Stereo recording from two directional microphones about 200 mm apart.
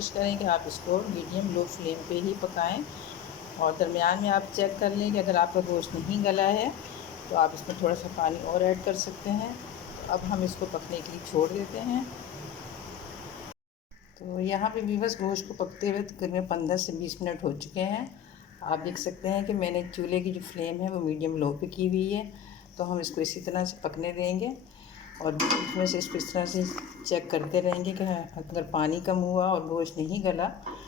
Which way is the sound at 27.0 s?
30° left (ahead or behind).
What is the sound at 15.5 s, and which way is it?
A woman's voice, 35° left (ahead or behind).